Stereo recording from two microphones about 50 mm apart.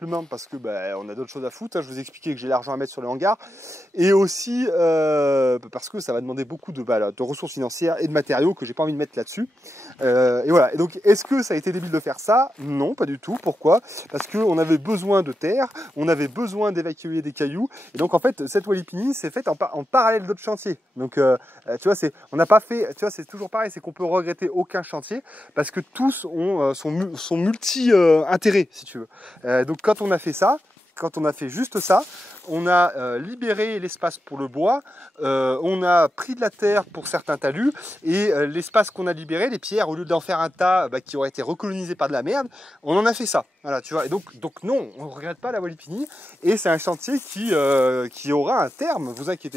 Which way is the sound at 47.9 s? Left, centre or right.
Right.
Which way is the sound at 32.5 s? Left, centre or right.
Right.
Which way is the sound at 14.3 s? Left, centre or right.
Right.